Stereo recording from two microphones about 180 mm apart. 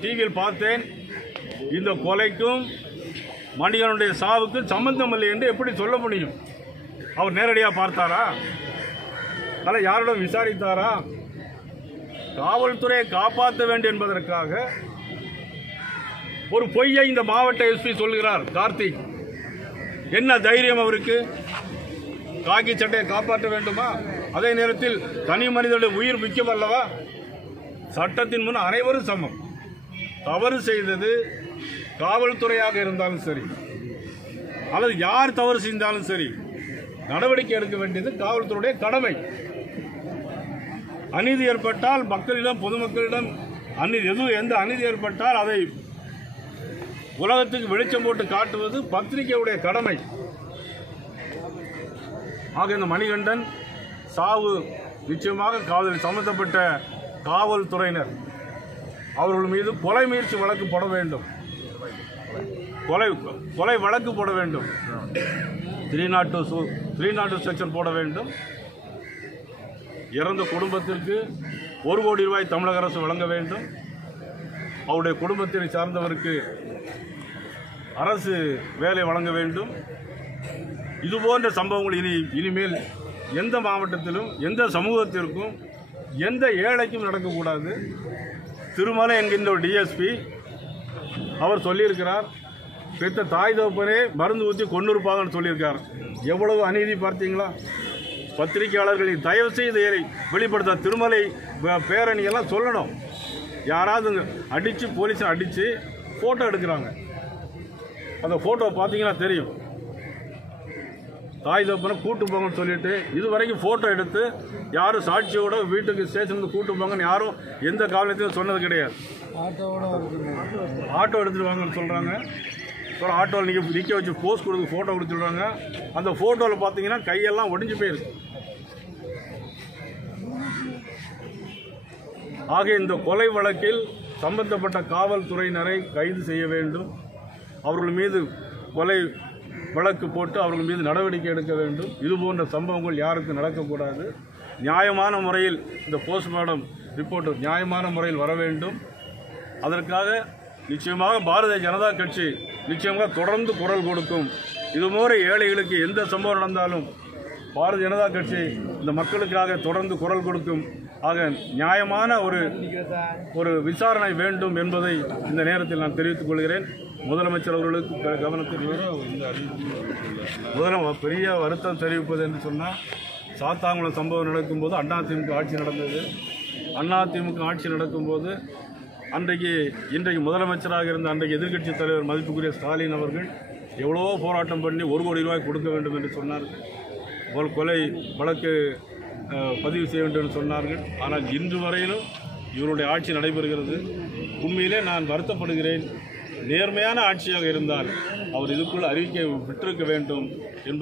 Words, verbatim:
டிவியில் பார்த்தேன். இந்த கொலைக்கும் மணிகண்டனுடைய சாவுக்கும் சம்பந்தம் இல்லை என்று எப்படி சொல்ல முடியும்? அவர் நேரடியாக பார்த்தாரா? அதனால் யாரிடம் விசாரித்தாரா? காவல்துறையை காப்பாற்ற வேண்டும் என்பதற்காக ஒரு பொய்யை இந்த மாவட்ட எஸ்பி சொல்கிறார் கார்த்திக். என்ன தைரியம் அவருக்கு? காக்கி சட்டையை காப்பாற்ற வேண்டுமா? அதே நேரத்தில் தனி மனிதனுடைய உயிர் முக்கியம் அல்லவா? சட்டத்தின் முன் அனைவரும் சமம். தவறு செய்தது காவல்துறையாக இருந்தாலும் சரி, அல்லது யார் தவறு செய்தாலும் சரி, நடவடிக்கை எடுக்க வேண்டியது காவல்துறையுடைய கடமை. அநீதி ஏற்பட்டால் மக்களிடம், பொதுமக்களிடம் அநீதி எதுவும் எந்த அநீதி ஏற்பட்டால் அதை உலகத்துக்கு வெளிச்சம் போட்டு காட்டுவது பத்திரிகையுடைய கடமை. ஆக இந்த மணிகண்டன் சாவு நிச்சயமாக காவலில் சம்பந்தப்பட்ட காவல்துறையினர் அவர்கள் மீது கொலை முயற்சி வழக்கு போட வேண்டும். கொலை கொலை வழக்கு போட வேண்டும். Three not two three not two section போட வேண்டும். இறந்த குடும்பத்திற்கு ஒரு கோடி ரூபாய் தமிழக அரசு வழங்க வேண்டும். அவருடைய குடும்பத்தை சார்ந்தவருக்கு அரசு வேலை வழங்க வேண்டும். இதுபோன்ற சம்பவங்கள் இனி இனிமேல் எந்த மாவட்டத்திலும் எந்த சமூகத்திற்கும் எந்த ஏழைக்கும் நடக்கக்கூடாது. திருமலை என்கின்ற ஒரு டிஎஸ்பி அவர் சொல்லியிருக்கிறார், பெற்ற தாய் தகப்பனே மருந்து ஊற்றி கொண்டு இருப்பாங்கன்னு சொல்லியிருக்கார். எவ்வளவு அநீதி பார்த்தீங்களா? பத்திரிகையாளர்களின் தயவு செய்து வெளிப்படுத்த திருமலை பேரணியெல்லாம் சொல்லணும். யாராவது அடித்து போலீஸை அடித்து ஃபோட்டோ எடுக்கிறாங்க. அந்த ஃபோட்டோ பார்த்தீங்கன்னா தெரியும். தாய் தகப்பனை கூட்டு போங்கன்னு சொல்லிட்டு இது வரைக்கும் ஃபோட்டோ எடுத்து யாரும் சாட்சியோட வீட்டுக்கு ஸ்டேஷனுக்கு கூட்டு போங்கன்னு யாரும் எந்த காலத்திலும் சொன்னது கிடையாது. ஆட்டோ எடுத்துகிட்டு வாங்கன்னு சொல்கிறாங்க. அப்புறம் ஆட்டோவில் நிற்க நிற்க வச்சு போஸ்ட் கொடுத்து ஃபோட்டோ கொடுத்து சொல்கிறாங்க. அந்த ஃபோட்டோவில் பார்த்தீங்கன்னா கையெல்லாம் ஒடிஞ்சு போயிருக்கு. ஆக இந்த கொலை வழக்கில் சம்பந்தப்பட்ட காவல்துறையினரை கைது செய்ய வேண்டும். அவர்கள் மீது கொலை வழக்கு போட்டு அவர்கள் மீது நடவடிக்கை எடுக்க வேண்டும். இதுபோன்ற சம்பவங்கள் யாருக்கும் நடக்கக்கூடாது. நியாயமான முறையில் இந்த போஸ்ட்மார்ட்டம் ரிப்போர்ட் நியாயமான முறையில் வர வேண்டும். அதற்காக நிச்சயமாக பாரதிய ஜனதா கட்சி நிச்சயமாக தொடர்ந்து குரல் கொடுக்கும். இதுபோன்ற ஏழைகளுக்கு எந்த சம்பவம் நடந்தாலும் பாரதிய ஜனதா கட்சி இந்த மக்களுக்காக தொடர்ந்து குரல் கொடுக்கும். ஆக நியாயமான ஒரு ஒரு விசாரணை வேண்டும் என்பதை இந்த நேரத்தில் நான் தெரிவித்துக் கொள்கிறேன். முதலமைச்சர் அவர்களுக்கு கவனத்தில் முதல பெரிய வருத்தம் தெரிவிப்பது என்று சொன்னால், சாத்தாங்குளம் சம்பவம் நடக்கும்போது அதிமுக ஆட்சி நடந்தது. அதிமுக ஆட்சி நடக்கும்போது அன்றைக்கு இன்றைக்கு முதலமைச்சராக இருந்த அன்றைக்கு எதிர்க்கட்சி தலைவர் மதிப்புக்குரிய ஸ்டாலின் அவர்கள் எவ்வளவோ போராட்டம் பண்ணி ஒரு கோடி ரூபாய் கொடுக்க வேண்டும் என்று சொன்னார்கள். ஒரு கொலை வழக்கு பதிவு செய்ய வேண்டும் என்று சொன்னார்கள். ஆனால் இன்று வரையிலும் இவருடைய ஆட்சி நடைபெறுகிறது. உண்மையிலே நான் வருத்தப்படுகிறேன். நேர்மையான ஆட்சியாக இருந்தால் அவர் இதுக்குள் அறிவிக்கை விட்டிருக்க வேண்டும் என்பது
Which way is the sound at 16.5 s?
10° right (ahead or behind).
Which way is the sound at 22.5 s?
Centre (ahead or behind).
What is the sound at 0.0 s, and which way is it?
A man's voice, 5° right (ahead or behind).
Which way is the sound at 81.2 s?
Centre (ahead or behind).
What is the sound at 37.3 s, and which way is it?
A man's voice, 5° left (ahead or behind).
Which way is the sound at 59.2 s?
15° right (ahead or behind).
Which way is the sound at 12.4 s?
10° right (ahead or behind).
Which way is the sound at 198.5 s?
10° left (ahead or behind).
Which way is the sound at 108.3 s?
Centre (ahead or behind).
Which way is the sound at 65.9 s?
Centre (ahead or behind).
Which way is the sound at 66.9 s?
Centre (ahead or behind).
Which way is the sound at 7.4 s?
Centre (ahead or behind).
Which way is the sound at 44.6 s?
5° left (ahead or behind).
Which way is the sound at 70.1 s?
Centre (ahead or behind).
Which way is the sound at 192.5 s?
15° right (ahead or behind).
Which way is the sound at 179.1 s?
Centre (ahead or behind).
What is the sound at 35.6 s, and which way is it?
A man's voice, 10° left (ahead or behind).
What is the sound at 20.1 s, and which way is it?
A man's voice, 5° left (ahead or behind).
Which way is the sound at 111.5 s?
Centre (ahead or behind).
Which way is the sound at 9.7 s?
10° right (ahead or behind).